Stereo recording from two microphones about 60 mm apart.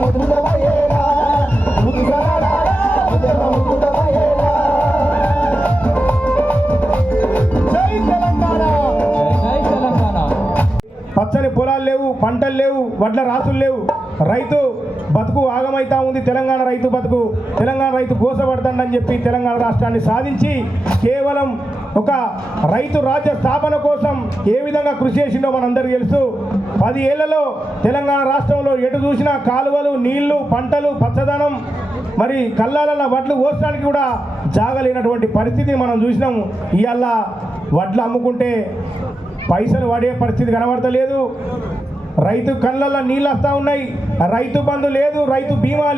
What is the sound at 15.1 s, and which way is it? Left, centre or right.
A man's voice, left.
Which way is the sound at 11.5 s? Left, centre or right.
Left.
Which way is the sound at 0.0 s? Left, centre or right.
Left.